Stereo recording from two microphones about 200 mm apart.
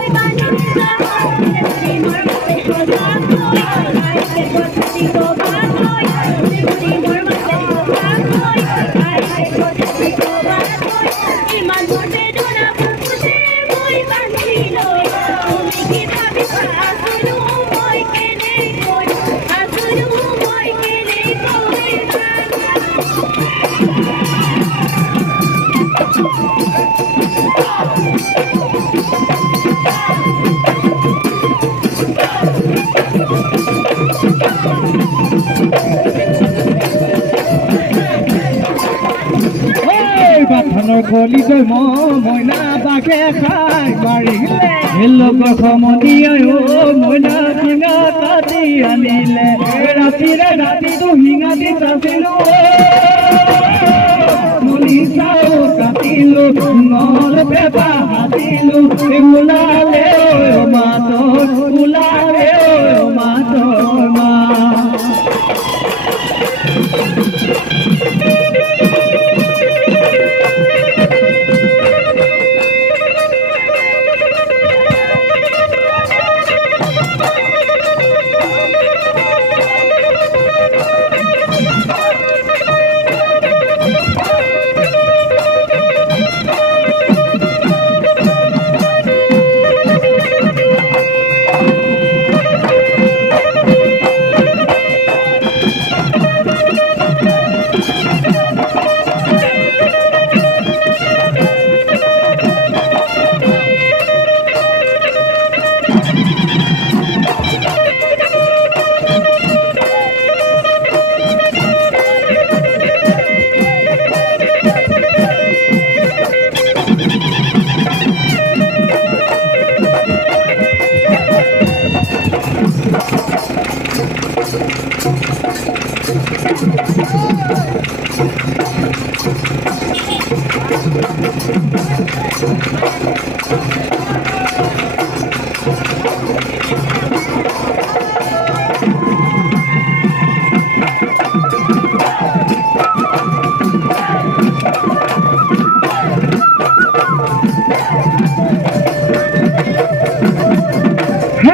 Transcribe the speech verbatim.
কলি গৈ মইনা বাঘে খাই মাৰিলে লোকৰ সমনীয় মইনা শিঙা কাটি আনিলে ৰাতিৰে ৰাতিটো শিঙা দি চাচিলো মুলি চাও কাটিলো নল পেপা হাতিলো ওলালে মাতৰ ওলালে মাতৰ মা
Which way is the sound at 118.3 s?
35° left (ahead or behind).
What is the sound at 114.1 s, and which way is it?
Music, 30° left (ahead or behind).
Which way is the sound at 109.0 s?
30° left (ahead or behind).